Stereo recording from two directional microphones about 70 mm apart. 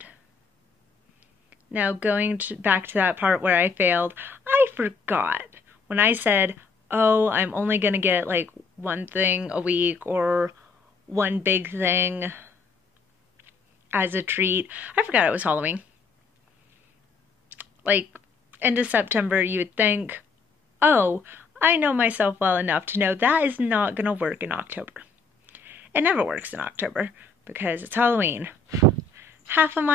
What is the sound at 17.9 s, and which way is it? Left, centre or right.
Speech, right.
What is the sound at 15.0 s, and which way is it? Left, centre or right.
Speech, right.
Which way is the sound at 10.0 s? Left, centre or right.
Right.